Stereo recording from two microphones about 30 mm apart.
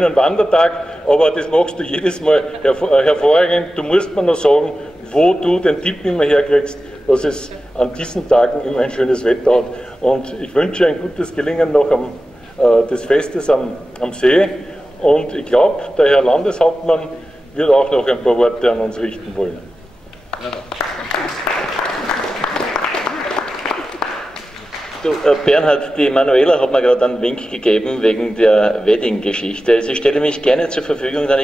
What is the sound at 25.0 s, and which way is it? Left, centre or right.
A man's voice, left.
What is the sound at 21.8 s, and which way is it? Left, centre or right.
Applause, left.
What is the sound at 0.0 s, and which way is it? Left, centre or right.
A man's voice, left.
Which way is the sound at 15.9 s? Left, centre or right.
Left.